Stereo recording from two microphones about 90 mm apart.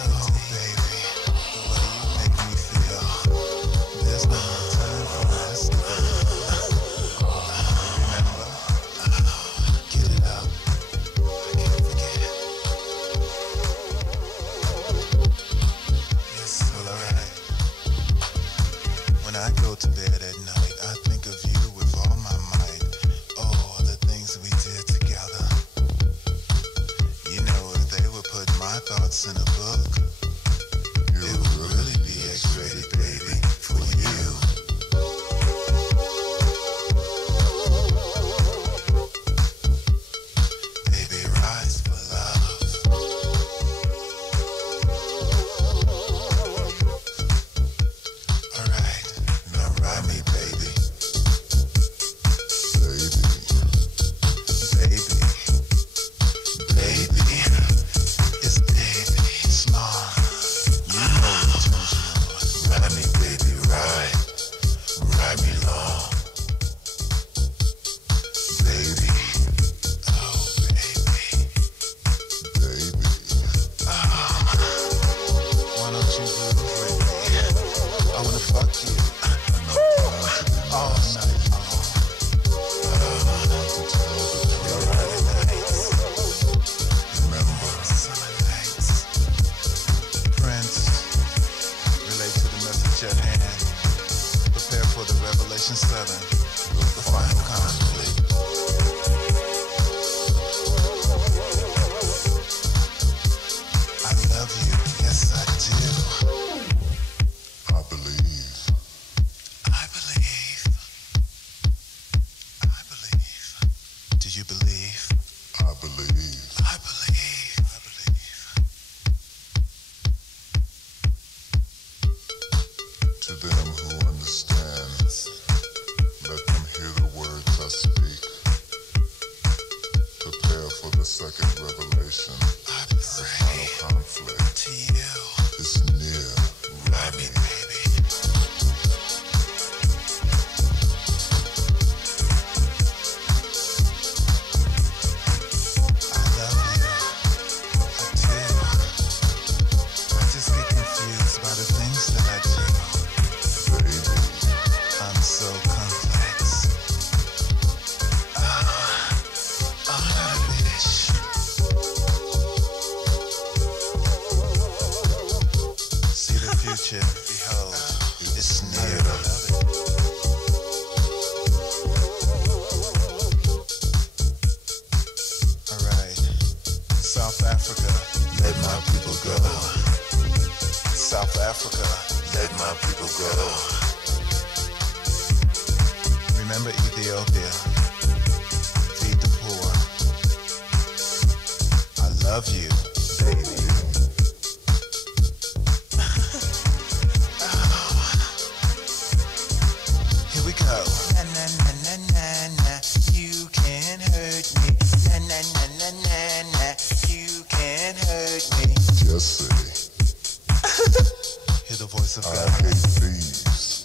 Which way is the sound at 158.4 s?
35° left (ahead or behind).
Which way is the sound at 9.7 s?
50° left (ahead or behind).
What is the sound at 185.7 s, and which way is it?
Music, 35° left (ahead or behind).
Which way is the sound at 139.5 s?
30° left (ahead or behind).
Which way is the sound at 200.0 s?
50° left (ahead or behind).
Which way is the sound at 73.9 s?
30° left (ahead or behind).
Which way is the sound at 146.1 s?
40° left (ahead or behind).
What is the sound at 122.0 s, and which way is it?
Music, 50° left (ahead or behind).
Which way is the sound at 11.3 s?
45° left (ahead or behind).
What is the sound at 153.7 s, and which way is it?
Music, 40° left (ahead or behind).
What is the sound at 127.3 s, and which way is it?
Music, 50° left (ahead or behind).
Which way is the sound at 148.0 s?
35° left (ahead or behind).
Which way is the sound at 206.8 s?
30° left (ahead or behind).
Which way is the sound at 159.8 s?
50° left (ahead or behind).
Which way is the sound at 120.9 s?
25° left (ahead or behind).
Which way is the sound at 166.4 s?
30° left (ahead or behind).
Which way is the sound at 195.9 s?
25° left (ahead or behind).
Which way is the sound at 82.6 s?
40° left (ahead or behind).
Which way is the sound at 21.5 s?
40° left (ahead or behind).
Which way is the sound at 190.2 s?
40° left (ahead or behind).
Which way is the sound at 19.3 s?
40° left (ahead or behind).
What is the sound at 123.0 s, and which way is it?
Music, 35° left (ahead or behind).